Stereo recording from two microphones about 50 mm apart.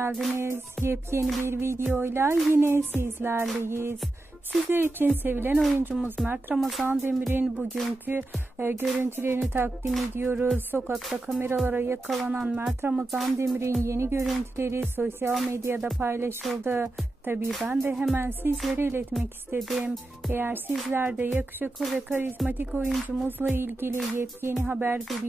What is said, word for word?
geldiniz. Yepyeni bir videoyla yine sizlerleyiz. Sizler için sevilen oyuncumuz Mert Ramazan Demir'in bugünkü e, görüntülerini takdim ediyoruz. Sokakta kameralara yakalanan Mert Ramazan Demir'in yeni görüntüleri sosyal medyada paylaşıldı. Tabii ben de hemen sizlere iletmek istedim. Eğer sizler de yakışıklı ve karizmatik oyuncumuzla ilgili yepyeni haber ve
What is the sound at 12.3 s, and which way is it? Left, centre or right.
Speech, right.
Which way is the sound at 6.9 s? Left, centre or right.
Right.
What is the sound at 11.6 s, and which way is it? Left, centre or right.
Music, right.